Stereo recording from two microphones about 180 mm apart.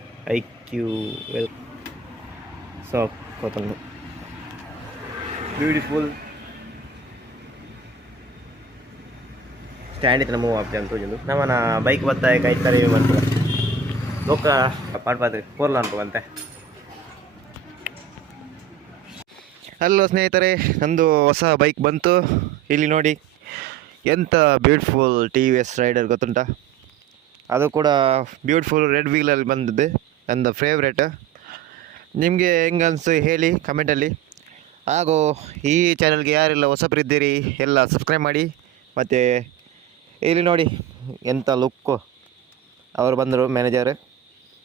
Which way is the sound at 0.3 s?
5° right (ahead or behind).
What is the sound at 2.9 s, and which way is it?
Speech, 15° right (ahead or behind).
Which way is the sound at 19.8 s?
50° right (ahead or behind).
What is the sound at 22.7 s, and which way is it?
Speech, 45° right (ahead or behind).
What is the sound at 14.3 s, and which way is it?
Speech, 20° right (ahead or behind).